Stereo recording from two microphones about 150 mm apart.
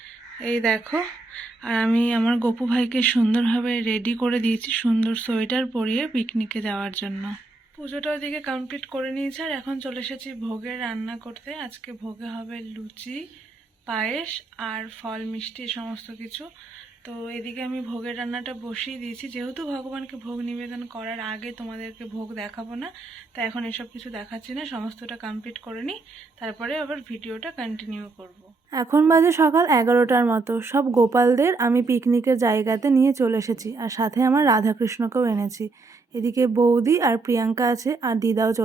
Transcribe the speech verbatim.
এই দেখো, আর আমি আমার গপু ভাইকে সুন্দরভাবে রেডি করে দিয়েছি সুন্দর সোয়েটার পরিয়ে পিকনিকে যাওয়ার জন্য। পুজোটা ওদিকে কমপ্লিট করে নিয়েছি, আর এখন চলে এসেছি ভোগের রান্না করতে। আজকে ভোগে হবে লুচি, পায়েস আর ফল মিষ্টি সমস্ত কিছু। তো এদিকে আমি ভোগের রান্নাটা বসিয়ে দিয়েছি, যেহেতু ভগবানকে ভোগ নিবেদন করার আগে তোমাদেরকে ভোগ দেখাবো না, তাই এখন এসব কিছু দেখাচ্ছি না, সমস্তটা কমপ্লিট করে নিই, তারপরে আবার ভিডিওটা কন্টিনিউ করব। এখন বাজে সকাল এগারোটার মতো। সব গোপালদের আমি পিকনিকের জায়গাতে নিয়ে চলে এসেছি, আর সাথে আমার রাধাকৃষ্ণকেও এনেছি। এদিকে বৌদি আর প্রিয়াঙ্কা আছে, আর দিদাও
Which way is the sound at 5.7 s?
5° left (ahead or behind).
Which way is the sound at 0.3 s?
5° left (ahead or behind).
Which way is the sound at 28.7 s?
25° right (ahead or behind).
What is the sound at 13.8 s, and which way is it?
Speech, 5° left (ahead or behind).